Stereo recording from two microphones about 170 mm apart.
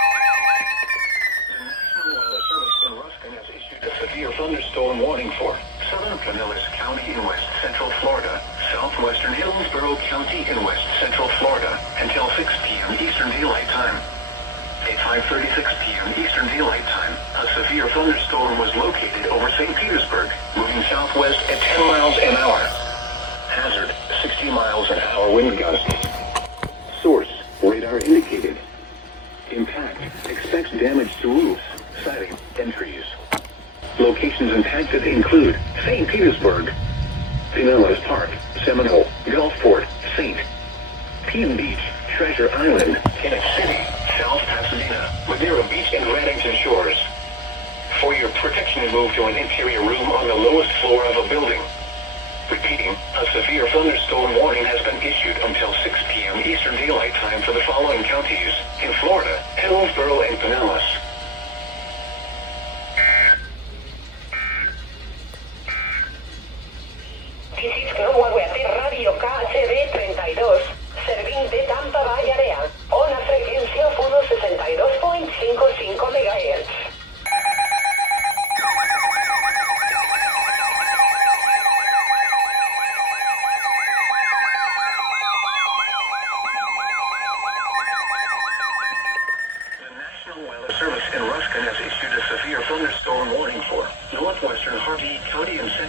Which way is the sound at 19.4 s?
15° left (ahead or behind).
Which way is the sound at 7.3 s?
20° left (ahead or behind).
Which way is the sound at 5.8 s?
25° left (ahead or behind).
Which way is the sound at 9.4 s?
25° left (ahead or behind).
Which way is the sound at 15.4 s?
20° left (ahead or behind).